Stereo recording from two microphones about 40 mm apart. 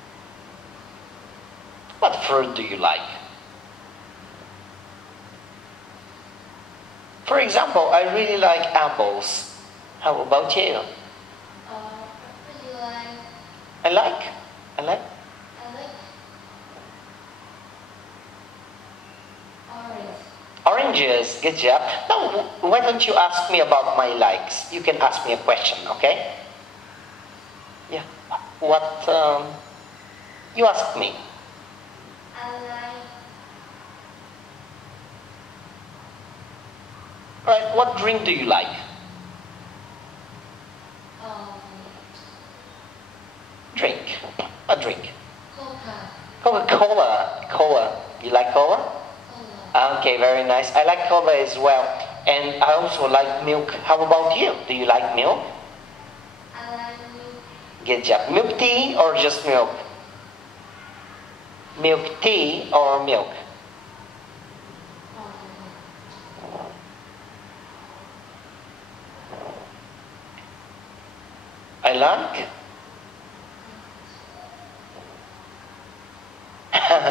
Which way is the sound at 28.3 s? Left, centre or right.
Right.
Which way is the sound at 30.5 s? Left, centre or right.
Right.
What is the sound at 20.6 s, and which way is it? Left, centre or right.
A woman's voice, right.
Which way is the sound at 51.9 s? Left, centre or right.
Right.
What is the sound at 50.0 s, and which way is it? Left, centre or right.
A man's voice, right.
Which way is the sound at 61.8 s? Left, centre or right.
Right.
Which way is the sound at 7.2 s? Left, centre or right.
Right.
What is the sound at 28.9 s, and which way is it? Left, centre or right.
A woman's voice, right.